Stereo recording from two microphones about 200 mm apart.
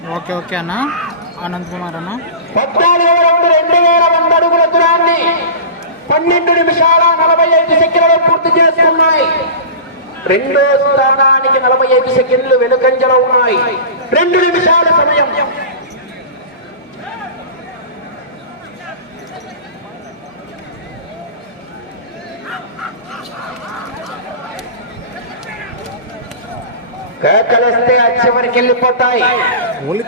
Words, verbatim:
Okay okay అన్న. అనంత్ కుమార్ అన్న పద్నాలుగు రౌండ్ రెండు వేల వంద అడుగుల దూరాన్ని పన్నెండు నిమిషాల నలభై ఐదు సెకండ్లు పూర్తి చేస్తున్నాయి. రెండో స్థానానికి నలభై ఐదు సెకండ్లు వెనుకంజలో ఉన్నాయి. రెండు నిమిషాల సమయం. కేకలేస్తే చివరికి వెళ్ళిపోతాయి.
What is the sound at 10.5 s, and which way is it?
Speech, 60° left (ahead or behind).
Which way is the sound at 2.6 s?
40° left (ahead or behind).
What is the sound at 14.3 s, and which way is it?
A man's voice, 45° left (ahead or behind).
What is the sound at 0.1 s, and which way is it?
Speech, 5° left (ahead or behind).